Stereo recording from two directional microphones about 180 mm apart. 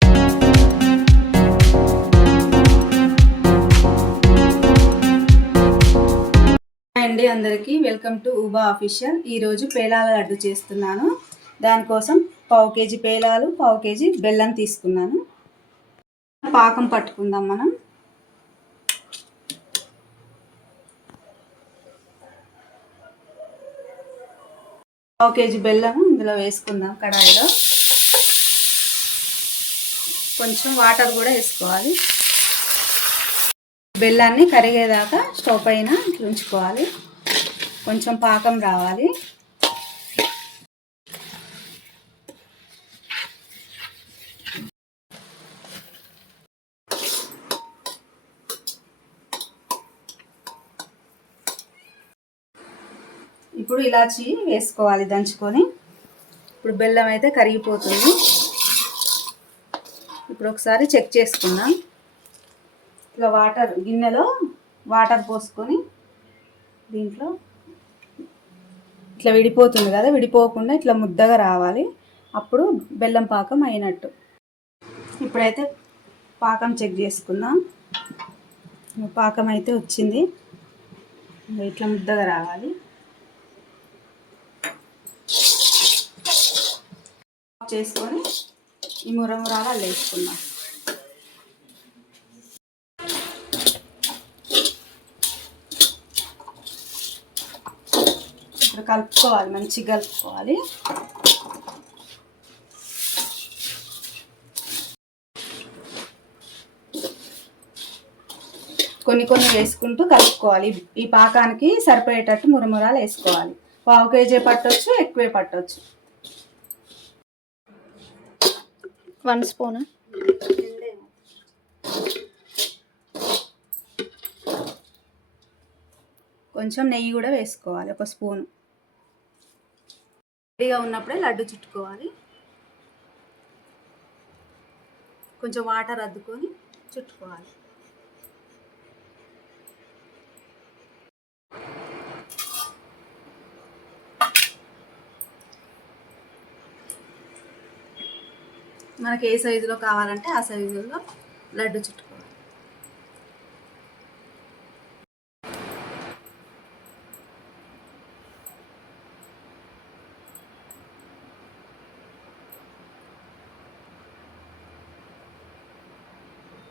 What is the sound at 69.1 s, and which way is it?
Speech, 30° left (ahead or behind).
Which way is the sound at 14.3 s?
55° left (ahead or behind).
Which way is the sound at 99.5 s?
45° right (ahead or behind).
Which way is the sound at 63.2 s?
55° left (ahead or behind).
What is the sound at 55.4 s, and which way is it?
Speech, 40° left (ahead or behind).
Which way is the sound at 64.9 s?
15° left (ahead or behind).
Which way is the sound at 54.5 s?
10° right (ahead or behind).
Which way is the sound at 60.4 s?
65° left (ahead or behind).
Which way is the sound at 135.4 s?
Centre (ahead or behind).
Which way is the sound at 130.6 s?
Centre (ahead or behind).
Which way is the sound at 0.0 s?
Centre (ahead or behind).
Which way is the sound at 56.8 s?
70° left (ahead or behind).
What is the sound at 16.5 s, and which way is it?
Speech, 5° left (ahead or behind).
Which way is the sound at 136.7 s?
Centre (ahead or behind).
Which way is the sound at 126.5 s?
70° right (ahead or behind).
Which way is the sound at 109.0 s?
50° right (ahead or behind).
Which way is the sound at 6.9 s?
5° right (ahead or behind).